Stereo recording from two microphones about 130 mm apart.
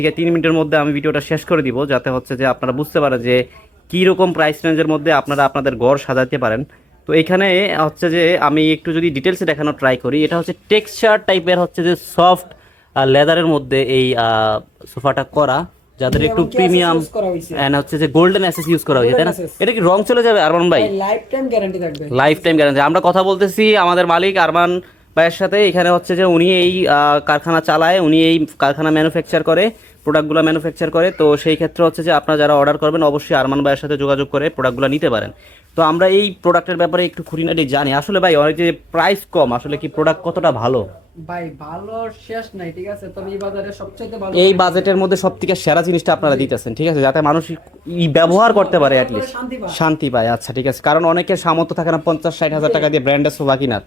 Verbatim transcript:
তিন মিনিটের মধ্যে আমি ভিডিওটা শেষ করে দিব, যাতে হচ্ছে যে আপনারা বুঝতে পারেন যে কীরকম প্রাইস রেঞ্জের মধ্যে আপনারা আপনাদের ঘর সাজাতে পারেন। তো এখানে হচ্ছে যে আমি একটু যদি ডিটেলসে দেখানো ট্রাই করি, এটা হচ্ছে টেক্সচার টাইপের হচ্ছে যে সফট লেদারের মধ্যে এই সোফাটা করা, যাদের একটু প্রিমিয়াম এন্ড হচ্ছে যে গোল্ডেন অ্যাসেস ইউজ করা হয়েছে, তাই না? এটা কি রং চলে যাবে আরমান ভাই? লাইফ টাইম গ্যারান্টি থাকবে, লাইফ টাইম গ্যারান্টি। আমরা কথা বলতেছি আমাদের মালিক আরমান ভাইয়ের সাথে। এখানে হচ্ছে যে উনি এই কারখানা চালায়, উনি এই কারখানা ম্যানুফ্যাকচার করে, প্রোডাক্টগুলো ম্যানুফ্যাকচার করে। তো সেই ক্ষেত্রে হচ্ছে যে আপনারা যারা অর্ডার করবেন অবশ্যই আরমান ভাইয়ের সাথে যোগাযোগ করে প্রোডাক্টগুলো নিতে পারেন। তো আমরা এই প্রোডাক্টের ব্যাপারে একটু খুঁটিনাটি জানি। আসলে ভাই অনেক যে প্রাইস কম, আসলে কি প্রোডাক্ট কতটা ভালো? ভাই ভালো শেষ নাই, ঠিক আছে? তবে এই বাজারে সবচেয়ে ভালো, এই বাজেটের মধ্যে সবথেকে সেরা জিনিসটা আপনারা দিতেছেন, ঠিক আছে? যাতে মানুষ ই ব্যবহার করতে পারে, অ্যাট লিস্ট শান্তি পায়। আচ্ছা ঠিক আছে, কারণ অনেকের সামর্থ্য থাকে না পঞ্চাশ ষাট হাজার টাকা দিয়ে ব্র্যান্ডের সোফা কিনার।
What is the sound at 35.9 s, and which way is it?
Speech, 20° left (ahead or behind).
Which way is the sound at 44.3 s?
30° left (ahead or behind).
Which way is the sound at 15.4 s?
30° left (ahead or behind).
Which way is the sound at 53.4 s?
25° left (ahead or behind).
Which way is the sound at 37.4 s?
35° left (ahead or behind).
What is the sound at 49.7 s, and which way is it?
Speech, 35° left (ahead or behind).